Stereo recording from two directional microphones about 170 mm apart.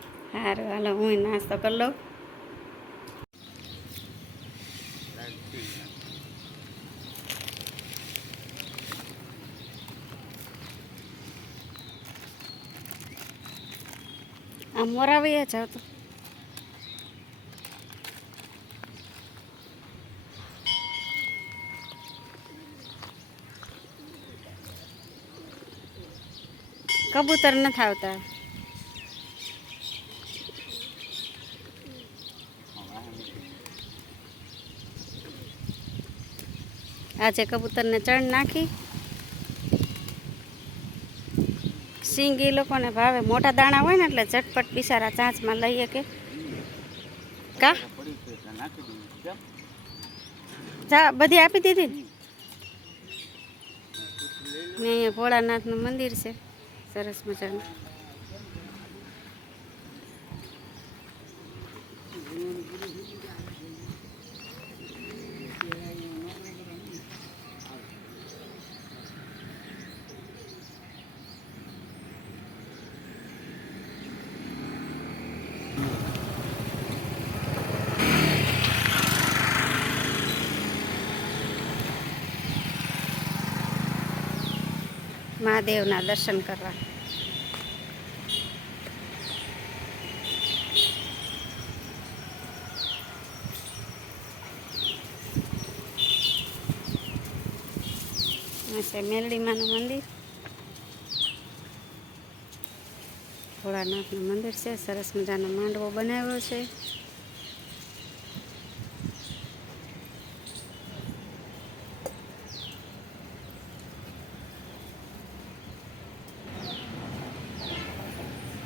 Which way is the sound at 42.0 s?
5° right (ahead or behind).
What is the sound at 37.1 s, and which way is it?
Speech, centre (ahead or behind).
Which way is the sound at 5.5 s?
90° right.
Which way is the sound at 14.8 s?
10° left (ahead or behind).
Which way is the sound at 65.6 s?
20° left (ahead or behind).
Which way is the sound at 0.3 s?
Centre (ahead or behind).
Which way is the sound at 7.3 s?
40° right (ahead or behind).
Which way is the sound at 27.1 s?
15° right (ahead or behind).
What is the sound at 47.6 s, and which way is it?
Speech, centre (ahead or behind).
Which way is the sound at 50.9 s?
20° right (ahead or behind).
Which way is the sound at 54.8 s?
5° right (ahead or behind).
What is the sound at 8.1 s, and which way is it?
Patter, 55° right (ahead or behind).